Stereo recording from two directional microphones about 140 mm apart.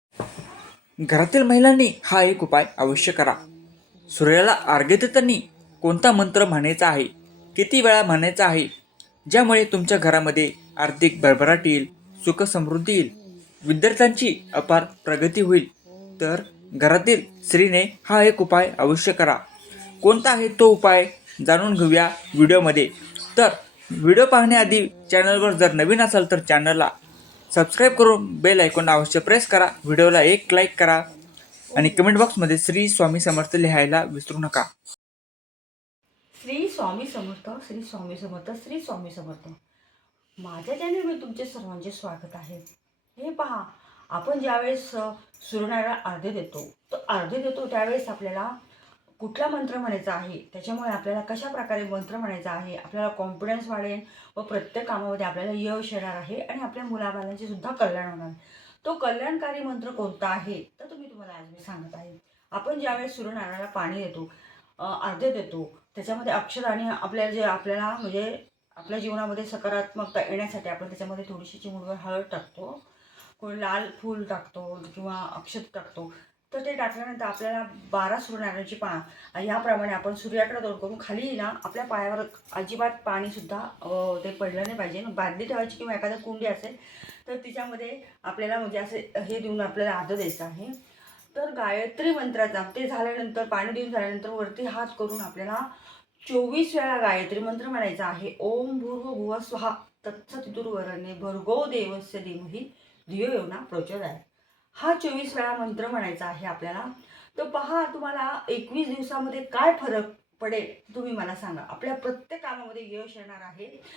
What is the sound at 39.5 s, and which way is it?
Speech, centre (ahead or behind).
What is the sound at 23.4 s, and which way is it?
Speech, 20° left (ahead or behind).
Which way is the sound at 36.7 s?
5° left (ahead or behind).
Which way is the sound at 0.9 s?
25° left (ahead or behind).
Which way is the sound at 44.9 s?
10° left (ahead or behind).